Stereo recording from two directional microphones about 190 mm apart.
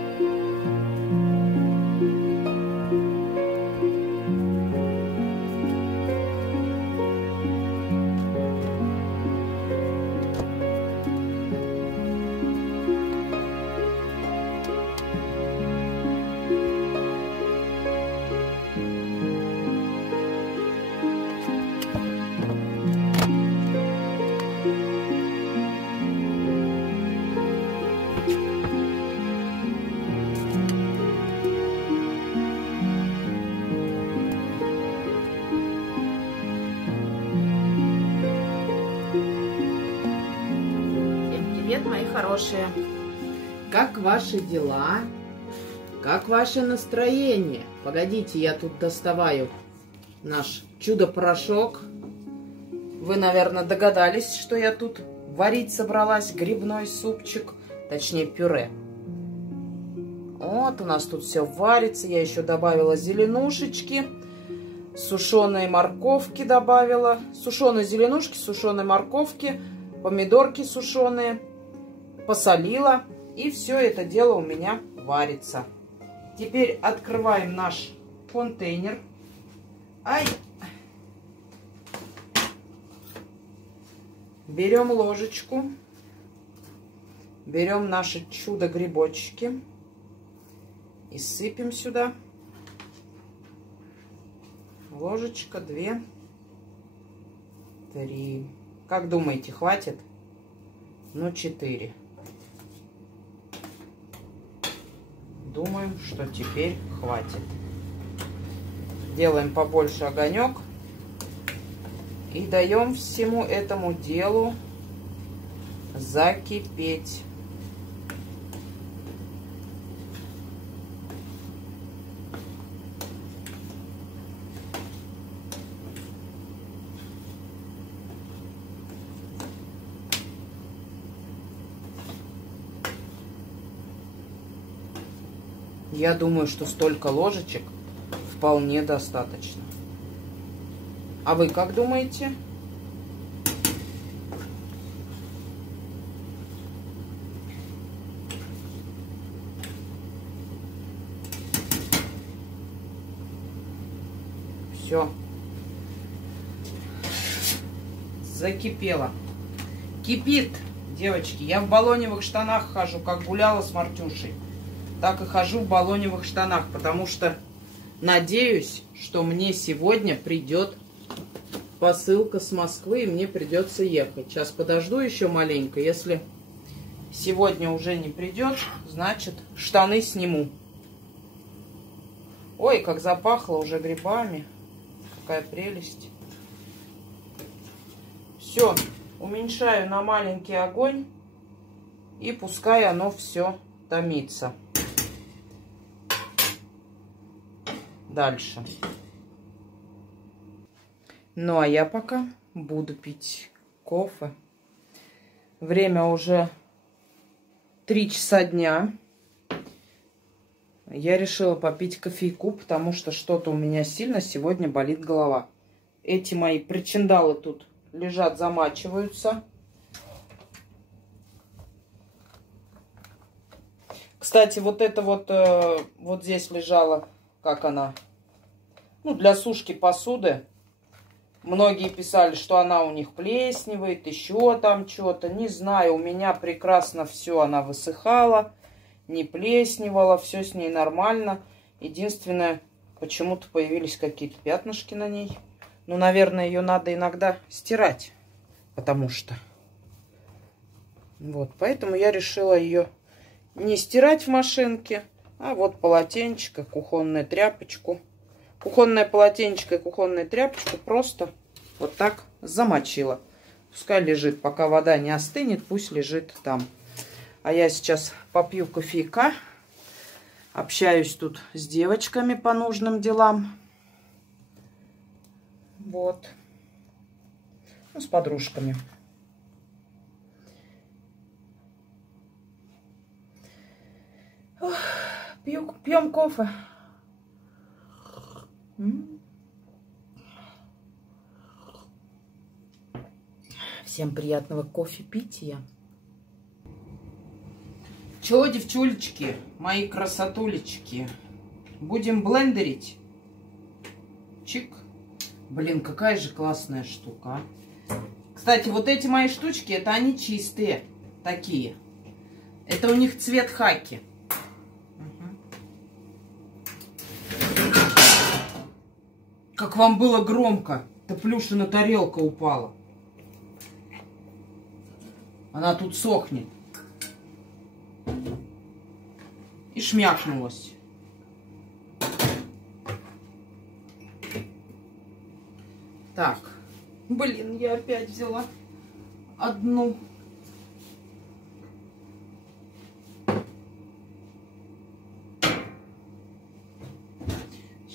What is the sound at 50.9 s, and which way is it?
Speech, 60° right (ahead or behind).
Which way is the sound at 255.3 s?
5° right (ahead or behind).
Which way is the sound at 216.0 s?
50° left (ahead or behind).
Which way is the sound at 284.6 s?
10° left (ahead or behind).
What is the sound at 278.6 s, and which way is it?
Speech, 20° left (ahead or behind).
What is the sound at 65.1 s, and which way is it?
Speech, 15° right (ahead or behind).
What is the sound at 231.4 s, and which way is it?
Speech, 30° left (ahead or behind).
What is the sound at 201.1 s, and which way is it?
Speech, 5° left (ahead or behind).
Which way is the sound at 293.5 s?
5° left (ahead or behind).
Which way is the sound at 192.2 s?
15° right (ahead or behind).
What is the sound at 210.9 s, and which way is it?
Speech, 5° left (ahead or behind).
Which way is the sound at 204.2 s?
15° left (ahead or behind).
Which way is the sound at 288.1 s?
5° left (ahead or behind).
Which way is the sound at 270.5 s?
Centre (ahead or behind).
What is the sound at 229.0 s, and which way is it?
Speech, 30° left (ahead or behind).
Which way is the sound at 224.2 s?
40° left (ahead or behind).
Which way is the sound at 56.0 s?
5° right (ahead or behind).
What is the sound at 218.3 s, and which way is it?
Speech, 5° right (ahead or behind).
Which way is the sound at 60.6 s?
15° right (ahead or behind).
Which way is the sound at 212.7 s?
5° right (ahead or behind).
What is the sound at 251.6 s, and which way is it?
Speech, centre (ahead or behind).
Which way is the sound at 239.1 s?
5° right (ahead or behind).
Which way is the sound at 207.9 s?
5° left (ahead or behind).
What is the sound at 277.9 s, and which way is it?
Speech, 5° left (ahead or behind).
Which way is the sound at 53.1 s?
25° right (ahead or behind).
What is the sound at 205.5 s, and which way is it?
Speech, 10° left (ahead or behind).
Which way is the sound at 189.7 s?
20° right (ahead or behind).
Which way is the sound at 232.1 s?
30° left (ahead or behind).